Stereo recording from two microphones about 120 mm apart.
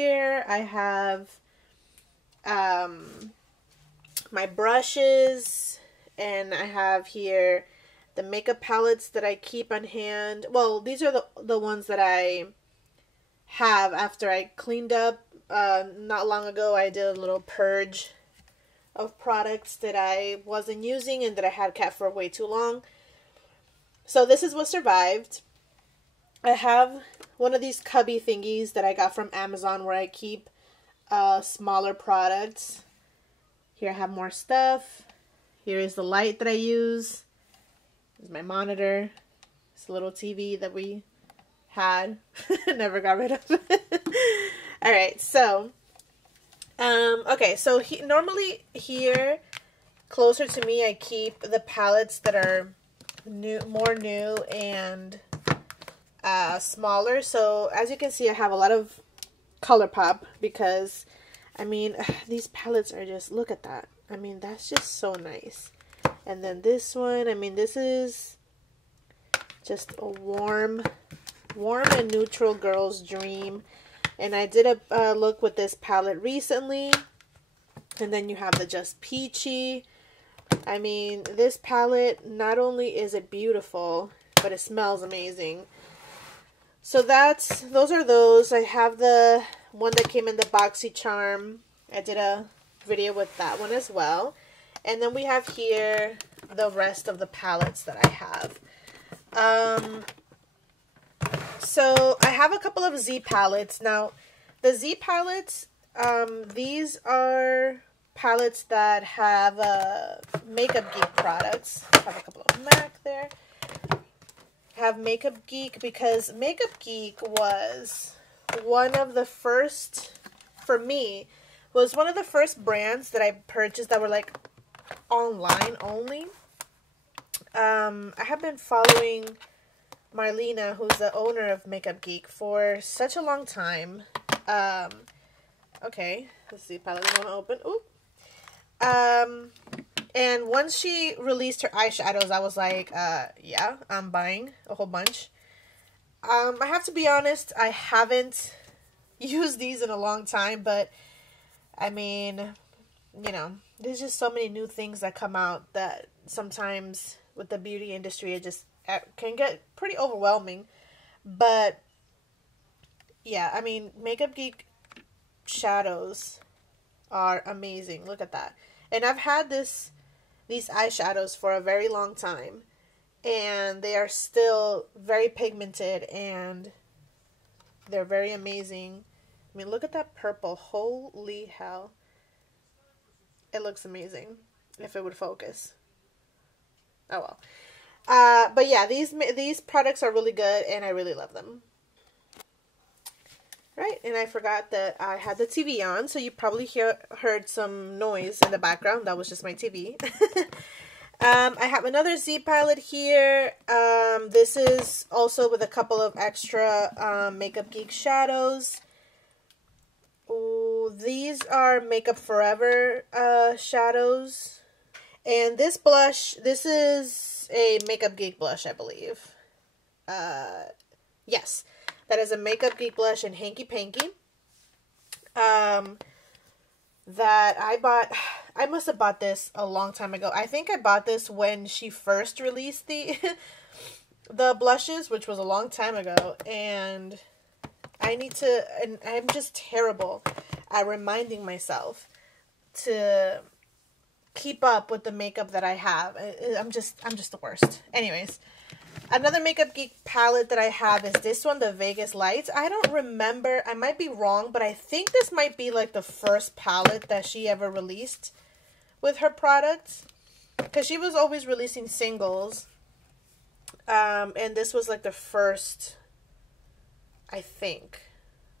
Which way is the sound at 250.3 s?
15° right (ahead or behind).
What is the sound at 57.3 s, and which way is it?
A woman's voice, 5° right (ahead or behind).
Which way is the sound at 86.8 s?
15° right (ahead or behind).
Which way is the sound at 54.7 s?
10° right (ahead or behind).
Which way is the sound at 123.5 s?
15° right (ahead or behind).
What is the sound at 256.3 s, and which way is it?
Speech, 5° right (ahead or behind).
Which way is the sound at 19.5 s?
5° right (ahead or behind).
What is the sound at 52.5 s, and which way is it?
Speech, 10° right (ahead or behind).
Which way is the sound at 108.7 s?
10° right (ahead or behind).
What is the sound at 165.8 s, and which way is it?
Speech, 25° right (ahead or behind).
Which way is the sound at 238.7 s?
10° right (ahead or behind).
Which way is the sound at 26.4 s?
5° right (ahead or behind).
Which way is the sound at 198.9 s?
5° right (ahead or behind).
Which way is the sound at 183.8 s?
10° right (ahead or behind).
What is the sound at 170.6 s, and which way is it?
Speech, 25° right (ahead or behind).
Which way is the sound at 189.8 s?
10° right (ahead or behind).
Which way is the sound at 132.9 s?
10° right (ahead or behind).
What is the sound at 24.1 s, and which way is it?
Speech, 5° right (ahead or behind).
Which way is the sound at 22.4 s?
5° right (ahead or behind).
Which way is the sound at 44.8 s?
10° right (ahead or behind).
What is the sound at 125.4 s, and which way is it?
Speech, 15° right (ahead or behind).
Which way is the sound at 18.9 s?
15° right (ahead or behind).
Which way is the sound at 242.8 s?
5° right (ahead or behind).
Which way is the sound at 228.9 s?
10° right (ahead or behind).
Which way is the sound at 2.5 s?
5° right (ahead or behind).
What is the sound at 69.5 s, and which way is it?
Speech, 5° right (ahead or behind).